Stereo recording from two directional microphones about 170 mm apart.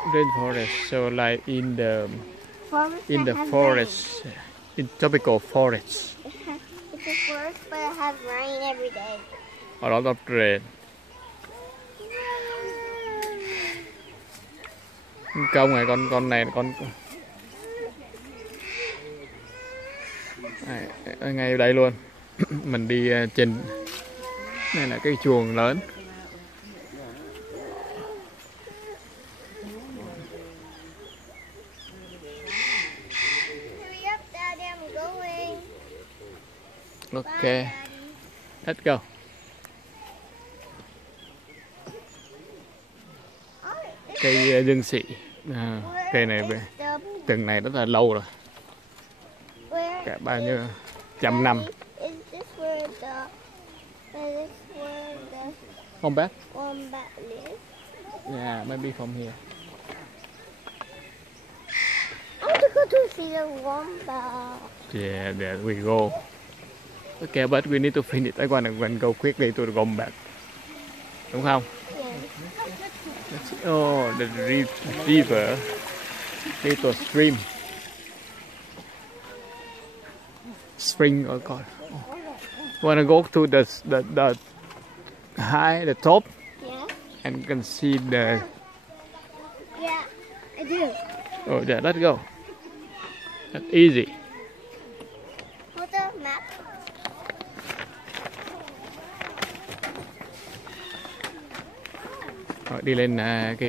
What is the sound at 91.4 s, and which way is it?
Speech, 5° right (ahead or behind).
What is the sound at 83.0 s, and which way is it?
Speech, 10° right (ahead or behind).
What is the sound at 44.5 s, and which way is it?
Speech, 5° right (ahead or behind).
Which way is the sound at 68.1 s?
15° right (ahead or behind).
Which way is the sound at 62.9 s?
20° right (ahead or behind).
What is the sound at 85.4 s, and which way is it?
Speech, 15° right (ahead or behind).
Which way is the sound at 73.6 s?
15° right (ahead or behind).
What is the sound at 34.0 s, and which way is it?
Child singing, 60° right (ahead or behind).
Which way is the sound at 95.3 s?
55° right (ahead or behind).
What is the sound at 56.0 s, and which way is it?
Speech, 25° right (ahead or behind).